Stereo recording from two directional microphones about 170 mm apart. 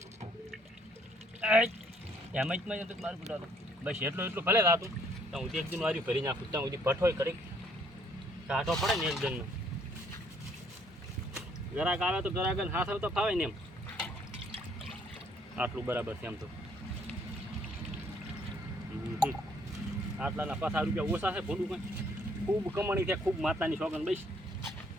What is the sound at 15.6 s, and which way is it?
Speech, 10° right (ahead or behind).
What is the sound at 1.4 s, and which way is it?
Speech, 10° right (ahead or behind).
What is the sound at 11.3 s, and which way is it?
Speech, 5° right (ahead or behind).